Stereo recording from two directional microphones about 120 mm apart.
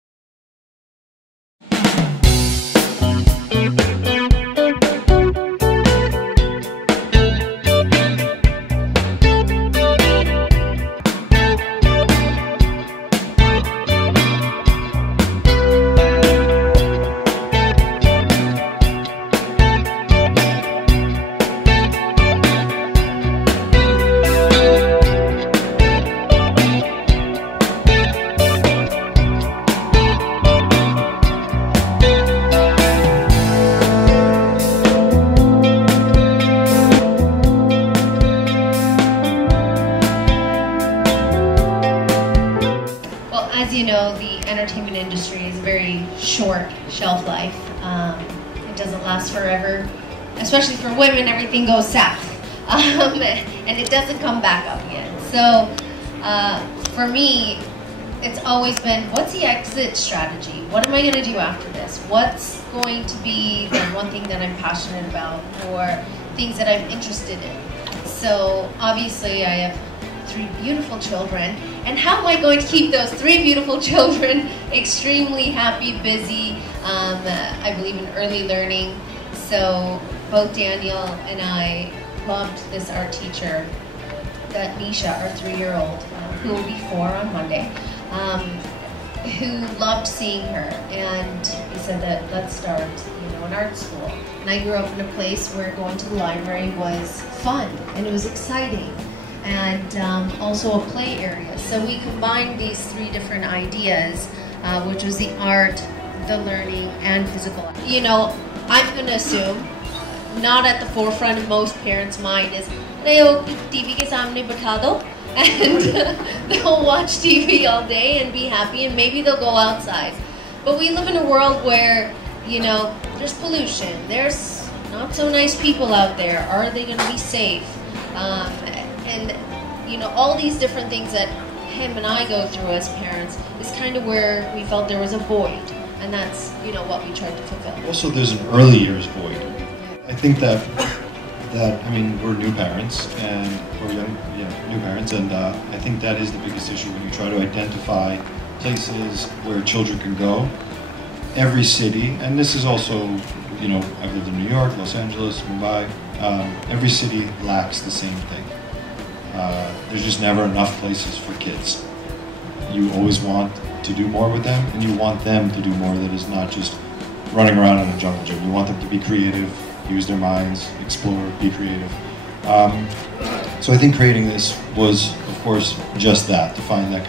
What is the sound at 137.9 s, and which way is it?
A man's voice, 45° right (ahead or behind).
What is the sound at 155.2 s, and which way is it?
A man's voice, 40° right (ahead or behind).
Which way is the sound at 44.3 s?
35° right (ahead or behind).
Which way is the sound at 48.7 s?
40° right (ahead or behind).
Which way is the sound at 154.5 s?
40° right (ahead or behind).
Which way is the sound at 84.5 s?
40° right (ahead or behind).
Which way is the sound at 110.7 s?
45° right (ahead or behind).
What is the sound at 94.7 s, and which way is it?
A woman's voice, 10° right (ahead or behind).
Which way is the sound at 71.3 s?
40° right (ahead or behind).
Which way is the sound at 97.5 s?
Centre (ahead or behind).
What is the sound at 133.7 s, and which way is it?
A man's voice, 45° right (ahead or behind).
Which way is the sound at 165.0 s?
40° right (ahead or behind).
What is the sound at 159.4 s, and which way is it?
A man's voice, 45° right (ahead or behind).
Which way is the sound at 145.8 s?
45° right (ahead or behind).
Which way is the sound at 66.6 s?
40° right (ahead or behind).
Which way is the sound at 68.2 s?
40° right (ahead or behind).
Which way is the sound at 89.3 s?
40° right (ahead or behind).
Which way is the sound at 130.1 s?
45° right (ahead or behind).